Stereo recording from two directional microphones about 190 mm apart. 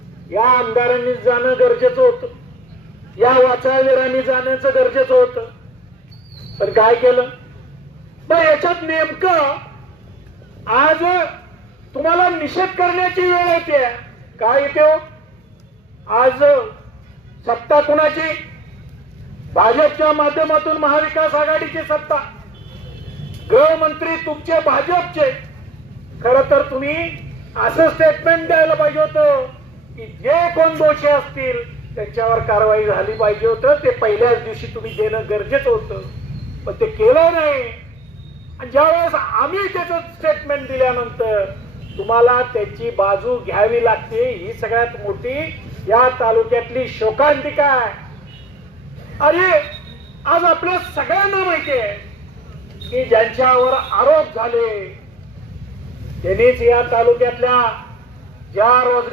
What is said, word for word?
या आमदारांनी जाणं गरजेचं होतं, या वाचाळवीरांनी जाण्याचं गरजेचं होतं, पण काय केलं? मग याच्यात नेमकं आज तुम्हाला निषेध करण्याची वेळ येते. काय येते हो? आज सत्ता कुणाची? भाजपच्या माध्यमातून महाविकास आघाडीची सत्ता. गृहमंत्री तुमचे भाजपचे. खरं तर तुम्ही असं स्टेटमेंट द्यायला पाहिजे होतं की जे कोण दोषी असतील त्यांच्यावर कारवाई झाली पाहिजे होतं. ते पहिल्याच दिवशी तुम्ही देणं गरजेचं होतं, पण ते केलं नाही. आणि ज्यावेळेस आम्ही त्याचं स्टेटमेंट दिल्यानंतर तुम्हाला त्याची बाजू घ्यावी लागते. ही सगळ्यात मोठी या तालुक्यातली शोकांतिका आहे. अरे आज आपल्या सगळ्यांना माहिती आहे की ज्यांच्यावर आरोप झाले त्यांनीच या तालुक्यातल्या ज्या रोजगार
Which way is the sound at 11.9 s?
35° left (ahead or behind).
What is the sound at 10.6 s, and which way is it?
A man's voice, 40° left (ahead or behind).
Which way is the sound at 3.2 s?
35° left (ahead or behind).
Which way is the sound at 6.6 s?
35° left (ahead or behind).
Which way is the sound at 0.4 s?
35° left (ahead or behind).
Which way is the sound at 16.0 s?
35° left (ahead or behind).